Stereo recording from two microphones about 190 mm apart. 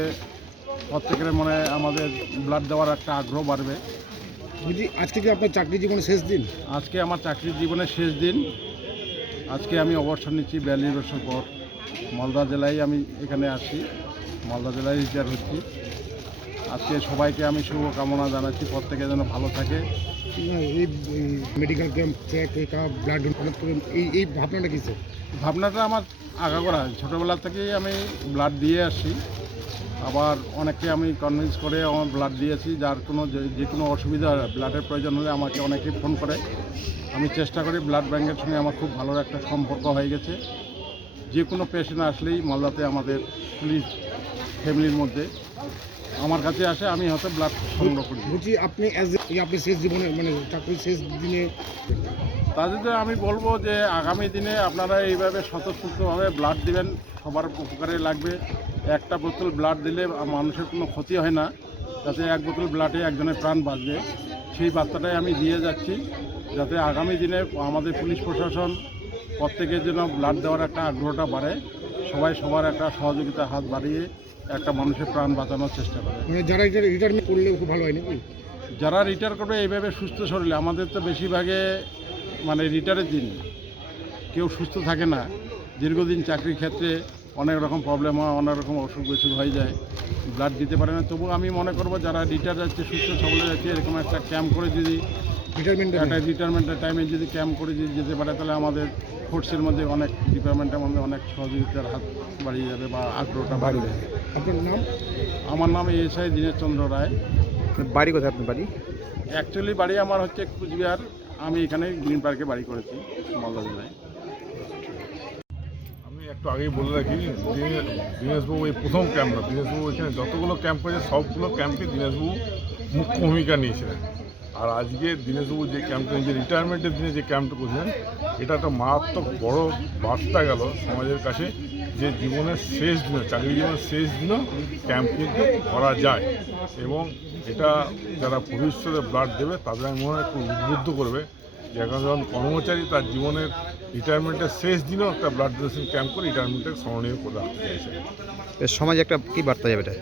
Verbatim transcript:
প্রত্যেকের মনে আমাদের ব্লাড দেওয়ার একটা আগ্রহ বাড়বে। আজকে কি আপনার চাকরি জীবনের শেষ দিন? আজকে আমার চাকরির জীবনের শেষ দিন। আজকে আমি অবসর নিচ্ছি বিয়াল্লিশ বছর পর। মালদা জেলায় আমি এখানে আসি, মালদা জেলায় রিটায়ার হচ্ছি। আজকে সবাইকে আমি শুভকামনা জানাচ্ছি, প্রত্যেকে যেন ভালো থাকে। এই মেডিকেল ক্যাম্প ব্লাড ডোনেট করে এই এই ভাবনাটা কিসে? ভাবনাটা আমার আগাগোড়া ছোটোবেলা থেকেই আমি ব্লাড দিয়ে আসি। আবার অনেককে আমি কনভিন্স করে আমার ব্লাড দিয়েছি। যার কোনো যে কোনো অসুবিধা ব্লাডের প্রয়োজন হলে আমাকে অনেকেই ফোন করে। আমি চেষ্টা করি, ব্লাড ব্যাঙ্কের সঙ্গে আমার খুব ভালো একটা সম্পর্ক হয়ে গেছে। যে কোনো পেশেন্ট আসলেই মালদাতে আমাদের পুলিশ ফ্যামিলির মধ্যে আমার কাছে আসে, আমি হয়তো ব্লাড সংগ্রহ করি। বলছি আপনি আপনি শেষ জীবনে মানে চাকরি শেষ দিনে তাদের আমি বলবো যে আগামী দিনে আপনারা এইভাবে স্বতঃস্ফূর্তভাবে ব্লাড দিবেন, সবার উপকারে লাগবে। একটা বোতল ব্লাড দিলে মানুষের কোনো ক্ষতি হয় না, যাতে এক বোতল ব্লাডে একজনের প্রাণ বাঁচবে, সেই বার্তাটাই আমি দিয়ে যাচ্ছি। যাতে আগামী দিনে আমাদের পুলিশ প্রশাসন প্রত্যেকের জন্য ব্লাড দেওয়ার একটা আগ্রহটা বাড়ে, সবাই সবার একটা সহযোগিতা হাত বাড়িয়ে একটা মানুষের প্রাণ বাঁচানোর চেষ্টা করে। মানে যারা রিটায়ারমেন্ট করলে খুব ভালো হয় নাকি? যারা রিটায়ার করবে এইভাবে সুস্থ শরীরে, আমাদের তো বেশিরভাগে মানে রিটায়ারের দিন কেউ সুস্থ থাকে না। দীর্ঘদিন চাকরির ক্ষেত্রে অনেক রকম প্রবলেম হয়, অনেক রকম অসুখ বিসুখ হয়ে যায়, ব্লাড দিতে পারে না। তবু আমি মনে করব যারা রিটায়ার যাচ্ছে, সুস্থ সবলে যাচ্ছে, এরকম একটা ক্যাম্প করে যদি রিটায়ারমেন্ট একটা রিটায়ারমেন্টের টাইমে যদি ক্যাম্প করে যদি যেতে পারে, তাহলে আমাদের ফোর্সের মধ্যে অনেক ডিপার্টমেন্টের মধ্যে অনেক সহযোগিতার হাত বাড়িয়ে যাবে বা আগ্রহটা বাড়িয়ে যাবে। আপনার নাম? আমার নাম এএসআই দীনেশ চন্দ্র রায়। বাড়ি কোথায় আপনার বাড়ি? অ্যাকচুয়ালি বাড়ি আমার হচ্ছে কুচবিহার, আমি এখানে গ্রিন পার্কে বাড়ি করেছি মালদা জেলায়। আমি একটু আগেই বলে রাখি, দীনেশবাবু এই প্রথম ক্যাম্প না, দীনেশবাবু এখানে যতগুলো ক্যাম্প হয়েছে সবগুলো ক্যাম্পে দীনেশবাবু মুখ্য ভূমিকা নিয়েছিলেন। আর আজকে দীনেশবাবু যে ক্যাম্পটা যে রিটায়ারমেন্টের দিনে যে ক্যাম্পটা করছেন, এটা একটা মারাত্মক বড় বার্তা গেল সমাজের কাছে যে জীবনের শেষ দিনে, চাকরি জীবনের শেষ দিনও ক্যাম্প কিন্তু করা যায়। এবং এটা যারা ভবিষ্যতে ব্লাড দেবে তাদের আমি মনে হয় একটু উদ্বুদ্ধ করবে যে একজন কর্মচারী তার জীবনের রিটায়ারমেন্টের শেষ দিনেও একটা ব্লাড ডোনেশন ক্যাম্প করে রিটায়ারমেন্টের স্মরণীয় করে রাখতে চাইছে। সমাজে একটা কী বার্তা যাবে এটা?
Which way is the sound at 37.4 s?
10° left (ahead or behind).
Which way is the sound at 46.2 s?
5° left (ahead or behind).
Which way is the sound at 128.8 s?
10° left (ahead or behind).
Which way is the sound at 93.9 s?
5° left (ahead or behind).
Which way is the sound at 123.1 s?
5° left (ahead or behind).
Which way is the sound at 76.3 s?
70° left (ahead or behind).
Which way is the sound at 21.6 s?
70° left (ahead or behind).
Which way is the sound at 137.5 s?
10° left (ahead or behind).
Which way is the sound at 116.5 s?
5° left (ahead or behind).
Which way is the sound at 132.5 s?
10° left (ahead or behind).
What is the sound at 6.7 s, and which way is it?
Speech, 5° left (ahead or behind).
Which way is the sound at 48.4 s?
70° left (ahead or behind).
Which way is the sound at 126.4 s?
5° left (ahead or behind).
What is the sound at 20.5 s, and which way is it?
Speech, 70° left (ahead or behind).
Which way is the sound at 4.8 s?
70° left (ahead or behind).